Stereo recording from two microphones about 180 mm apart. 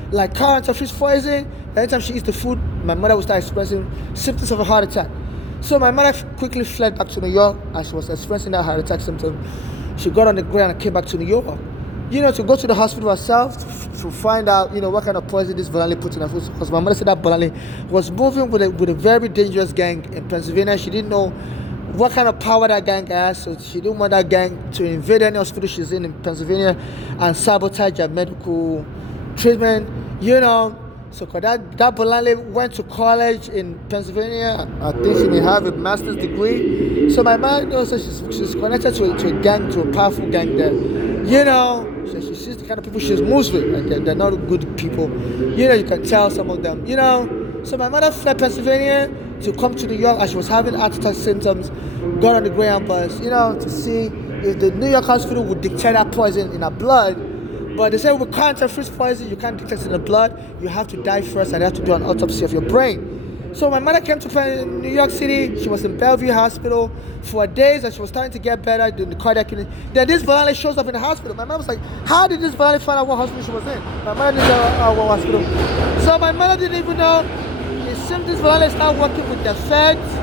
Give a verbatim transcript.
Like current time she's frozen, anytime she eats the food, my mother will start experiencing symptoms of a heart attack. So my mother quickly fled back to New York as she was experiencing that heart attack symptom. She got on the ground and came back to New York. You know, to go to the hospital herself to, to find out, you know, what kind of poison this Bolanle put in her food. Because my mother said that Bolanle was moving with a, with a very dangerous gang in Pennsylvania. She didn't know what kind of power that gang has, so she didn't want that gang to invade any hospital she's in in Pennsylvania and sabotage her medical treatment, you know. So that, that Bolanle went to college in Pennsylvania. I think she may have a master's degree. So my mom knows that she's, she's connected to a, to a gang, to a powerful gang there. You know, so she sees the kind of people she moves with. Like they're, they're not good people. You know, you can tell some of them, you know. So my mother fled Pennsylvania to come to New York as she was having heart attack symptoms, got on the Greyhound bus, you know, to see if the New York hospital would detect that poison in her blood. But they say with cancer fruit poison, you can't detect it in the blood. You have to die first and they have to do an autopsy of your brain. So my mother came to New York City. She was in Bellevue Hospital for days and she was starting to get better doing the cardiac unit. Then this Bolanle shows up in the hospital. My mother was like, how did this Bolanle find out what hospital she was in? My mother didn't know what hospital. So my mother didn't even know. It seemed this Bolanle started working with the feds.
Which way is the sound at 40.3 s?
30° left (ahead or behind).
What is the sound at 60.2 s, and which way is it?
A woman's voice, 40° left (ahead or behind).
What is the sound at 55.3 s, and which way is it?
Speech, 40° left (ahead or behind).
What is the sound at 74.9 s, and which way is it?
A man's voice, 20° left (ahead or behind).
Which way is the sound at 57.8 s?
35° left (ahead or behind).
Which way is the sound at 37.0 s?
30° left (ahead or behind).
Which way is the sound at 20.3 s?
35° left (ahead or behind).